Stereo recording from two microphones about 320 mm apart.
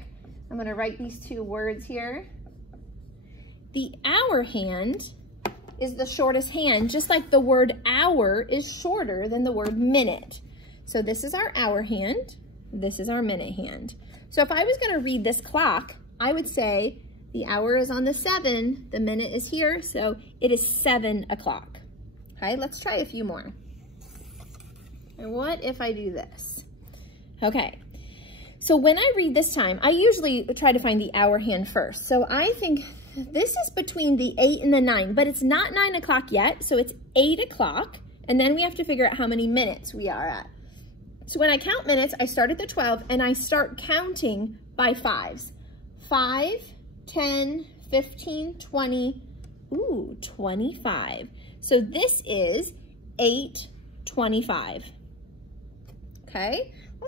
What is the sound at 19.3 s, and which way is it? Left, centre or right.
A woman's voice, centre.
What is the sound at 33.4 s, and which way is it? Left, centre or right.
A woman's voice, centre.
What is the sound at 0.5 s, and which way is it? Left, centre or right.
A woman's voice, centre.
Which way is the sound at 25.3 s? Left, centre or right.
Centre.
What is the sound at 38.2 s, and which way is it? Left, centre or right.
A woman's voice, centre.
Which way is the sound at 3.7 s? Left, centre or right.
Centre.